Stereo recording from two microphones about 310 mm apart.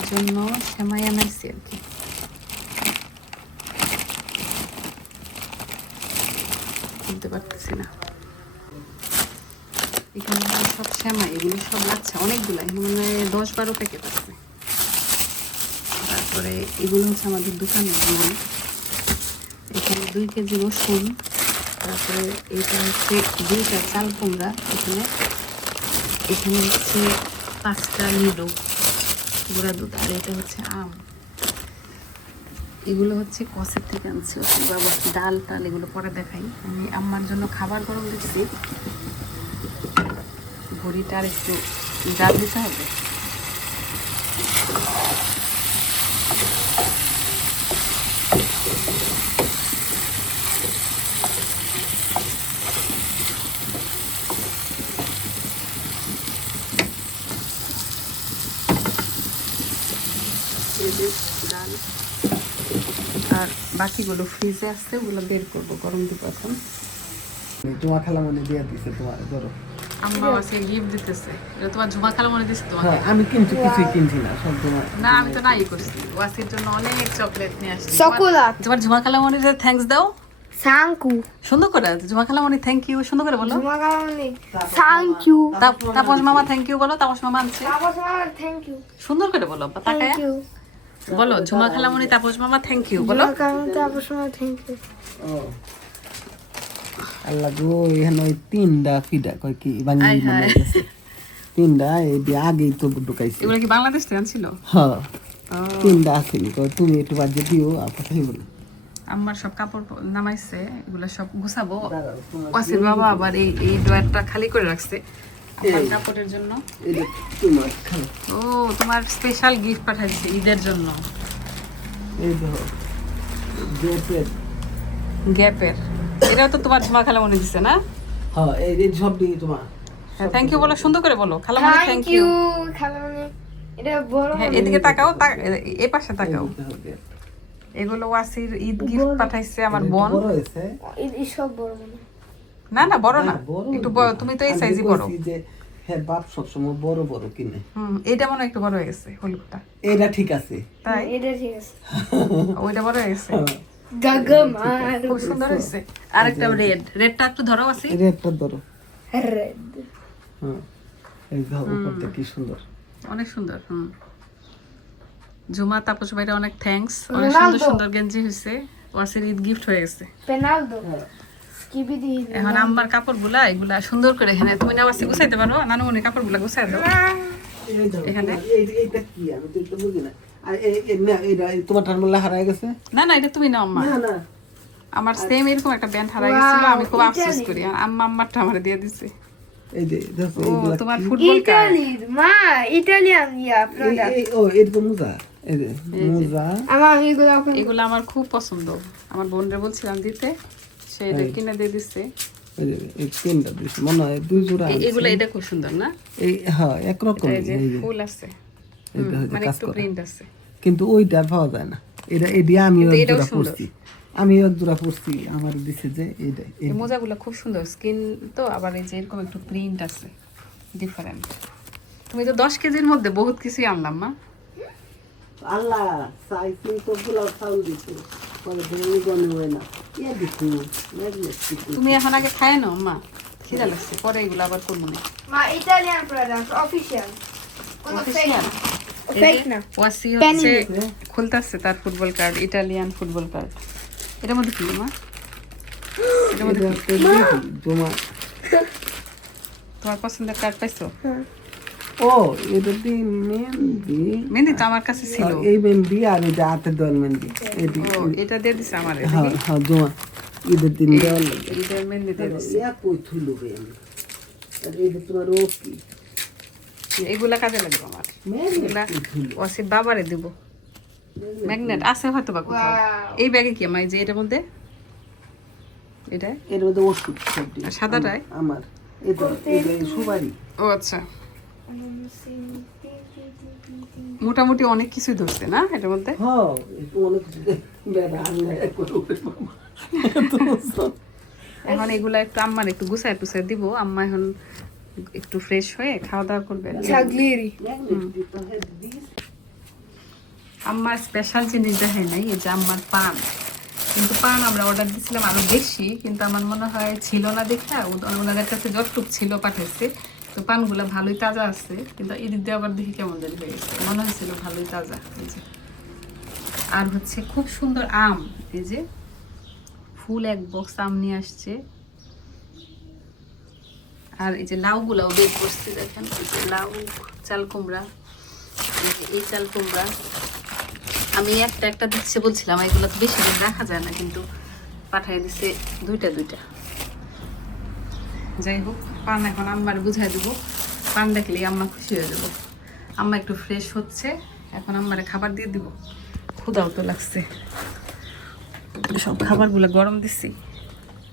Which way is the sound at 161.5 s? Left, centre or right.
Centre.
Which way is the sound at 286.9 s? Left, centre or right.
Right.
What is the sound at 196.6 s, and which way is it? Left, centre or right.
Speech, centre.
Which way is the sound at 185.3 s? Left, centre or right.
Centre.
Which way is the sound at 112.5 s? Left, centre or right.
Centre.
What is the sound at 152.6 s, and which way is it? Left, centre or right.
Speech, centre.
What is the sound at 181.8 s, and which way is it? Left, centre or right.
A woman's voice, centre.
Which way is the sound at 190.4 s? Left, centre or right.
Centre.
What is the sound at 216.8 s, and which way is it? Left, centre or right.
Speech, centre.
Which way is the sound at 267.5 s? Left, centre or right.
Left.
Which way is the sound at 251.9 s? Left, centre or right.
Centre.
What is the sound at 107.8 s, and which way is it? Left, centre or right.
Speech, centre.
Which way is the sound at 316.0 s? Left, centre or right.
Centre.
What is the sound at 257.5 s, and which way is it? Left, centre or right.
Speech, centre.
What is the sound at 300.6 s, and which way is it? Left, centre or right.
Speech, centre.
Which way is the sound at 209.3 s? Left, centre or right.
Centre.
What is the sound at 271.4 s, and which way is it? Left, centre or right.
Speech, centre.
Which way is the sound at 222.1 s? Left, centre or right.
Centre.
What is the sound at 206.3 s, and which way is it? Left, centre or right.
Speech, left.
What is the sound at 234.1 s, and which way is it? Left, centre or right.
Speech, centre.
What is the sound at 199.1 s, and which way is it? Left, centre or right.
Speech, centre.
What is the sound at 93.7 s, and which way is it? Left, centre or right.
Speech, centre.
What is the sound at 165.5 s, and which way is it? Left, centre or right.
A woman's voice, centre.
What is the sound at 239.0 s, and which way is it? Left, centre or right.
Speech, left.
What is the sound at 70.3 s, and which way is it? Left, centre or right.
Speech, centre.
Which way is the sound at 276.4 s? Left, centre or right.
Centre.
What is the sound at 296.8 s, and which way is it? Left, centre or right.
A woman's voice, left.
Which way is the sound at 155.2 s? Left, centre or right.
Centre.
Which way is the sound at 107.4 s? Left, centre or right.
Centre.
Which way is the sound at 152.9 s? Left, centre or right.
Centre.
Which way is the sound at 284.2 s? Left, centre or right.
Centre.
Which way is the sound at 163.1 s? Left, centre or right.
Centre.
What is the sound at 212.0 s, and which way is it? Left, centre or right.
Speech, left.